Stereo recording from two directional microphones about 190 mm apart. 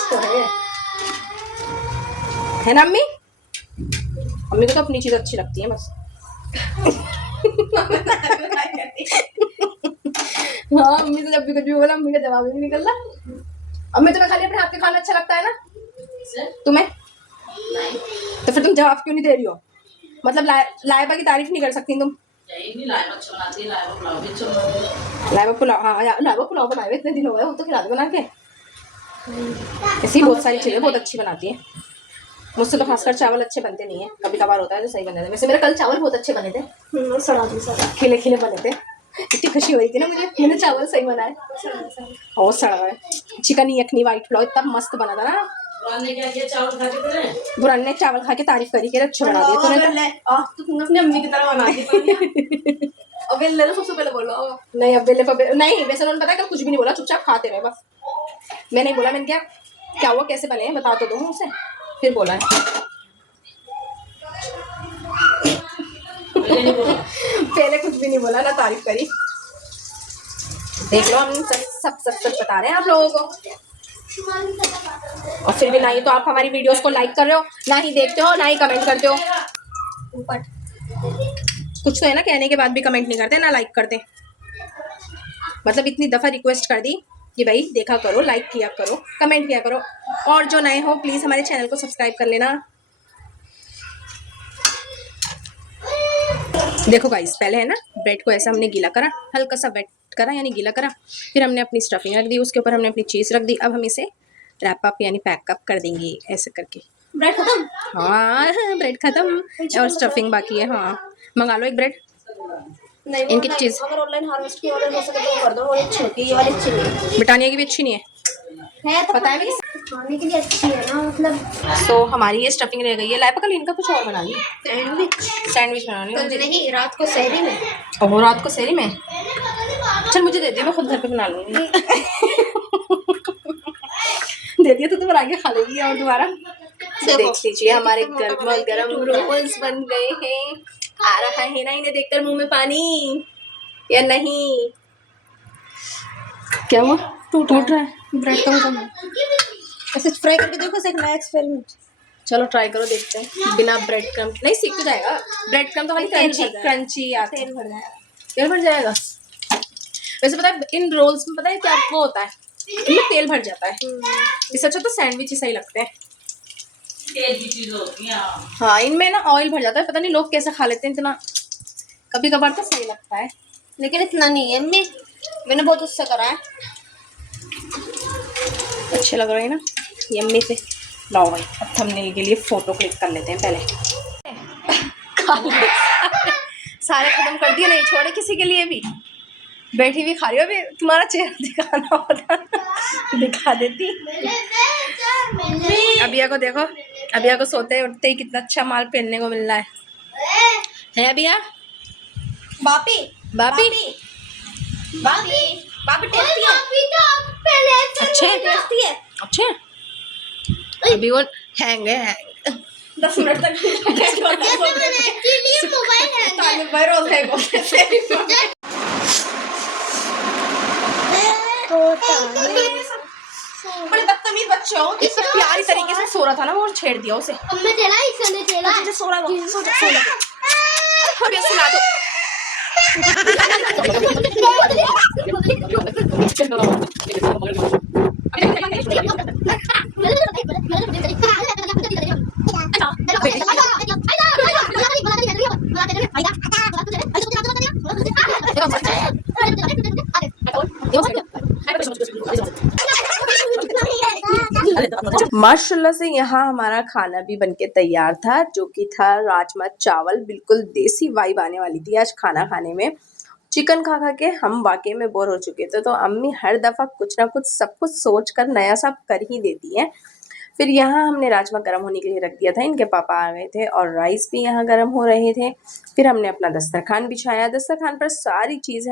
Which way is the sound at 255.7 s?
20° left (ahead or behind).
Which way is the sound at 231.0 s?
15° right (ahead or behind).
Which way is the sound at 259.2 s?
5° left (ahead or behind).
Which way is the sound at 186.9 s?
Centre (ahead or behind).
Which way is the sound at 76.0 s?
30° left (ahead or behind).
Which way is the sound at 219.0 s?
5° right (ahead or behind).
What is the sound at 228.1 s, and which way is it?
A woman's voice, 20° right (ahead or behind).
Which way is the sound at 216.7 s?
40° right (ahead or behind).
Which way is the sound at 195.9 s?
5° left (ahead or behind).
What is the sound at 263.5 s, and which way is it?
A woman's voice, centre (ahead or behind).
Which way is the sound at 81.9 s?
45° left (ahead or behind).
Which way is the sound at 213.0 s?
25° right (ahead or behind).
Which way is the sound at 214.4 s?
60° left (ahead or behind).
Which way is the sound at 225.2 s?
15° right (ahead or behind).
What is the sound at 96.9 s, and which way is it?
A woman's voice, 60° left (ahead or behind).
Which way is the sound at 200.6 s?
30° left (ahead or behind).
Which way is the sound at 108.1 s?
60° left (ahead or behind).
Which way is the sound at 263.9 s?
20° left (ahead or behind).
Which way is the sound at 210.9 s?
25° left (ahead or behind).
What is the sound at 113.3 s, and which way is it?
A woman's voice, 60° left (ahead or behind).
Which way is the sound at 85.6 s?
50° left (ahead or behind).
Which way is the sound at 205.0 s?
15° right (ahead or behind).